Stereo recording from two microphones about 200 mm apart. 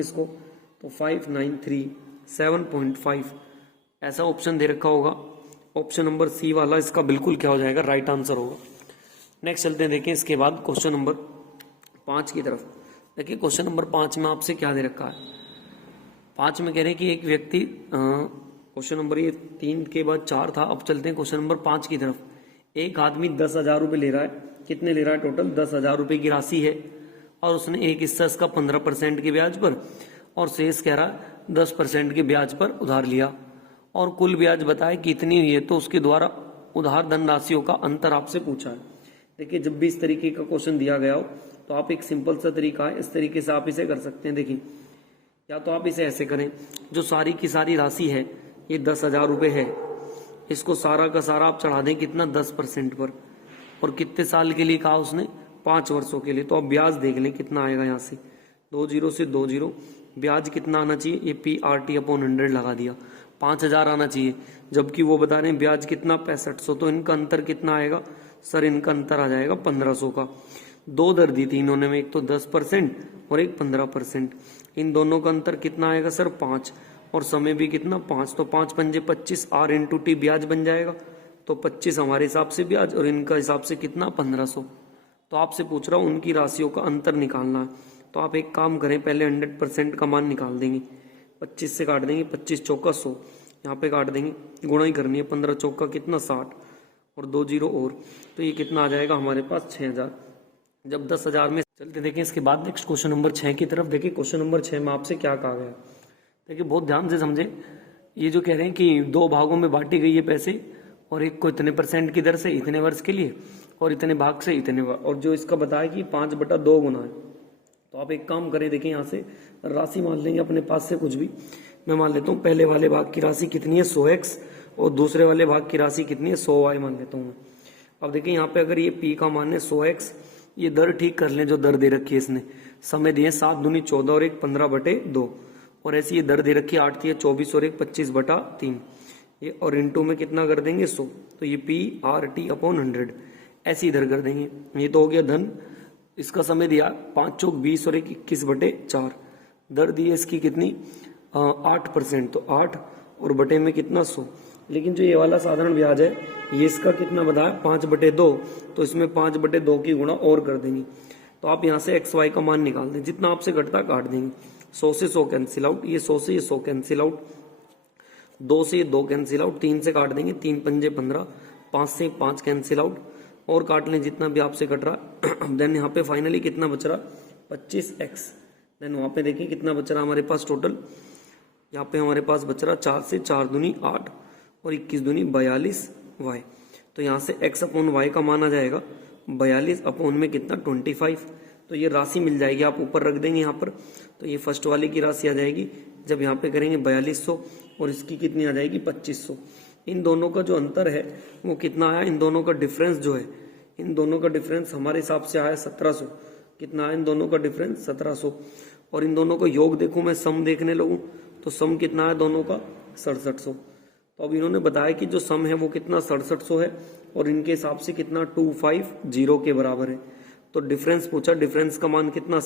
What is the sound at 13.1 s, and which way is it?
A man's voice, 50° left (ahead or behind).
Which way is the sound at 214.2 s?
55° left (ahead or behind).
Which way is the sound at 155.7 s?
65° left (ahead or behind).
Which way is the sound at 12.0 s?
60° left (ahead or behind).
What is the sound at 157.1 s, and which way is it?
A man's voice, 60° left (ahead or behind).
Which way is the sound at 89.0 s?
60° left (ahead or behind).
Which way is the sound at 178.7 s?
60° left (ahead or behind).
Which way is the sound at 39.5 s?
55° left (ahead or behind).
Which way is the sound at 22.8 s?
60° left (ahead or behind).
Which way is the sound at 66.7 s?
65° left (ahead or behind).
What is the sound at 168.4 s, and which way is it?
A man's voice, 60° left (ahead or behind).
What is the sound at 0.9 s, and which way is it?
A man's voice, 60° left (ahead or behind).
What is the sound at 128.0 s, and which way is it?
A man's voice, 60° left (ahead or behind).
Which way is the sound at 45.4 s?
60° left (ahead or behind).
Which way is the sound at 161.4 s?
60° left (ahead or behind).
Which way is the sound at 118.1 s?
60° left (ahead or behind).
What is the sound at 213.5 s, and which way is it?
A man's voice, 70° left (ahead or behind).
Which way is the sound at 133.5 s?
65° left (ahead or behind).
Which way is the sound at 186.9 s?
55° left (ahead or behind).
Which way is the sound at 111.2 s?
70° left (ahead or behind).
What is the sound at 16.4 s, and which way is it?
Speech, 60° left (ahead or behind).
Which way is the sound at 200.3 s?
55° left (ahead or behind).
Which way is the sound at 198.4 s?
50° left (ahead or behind).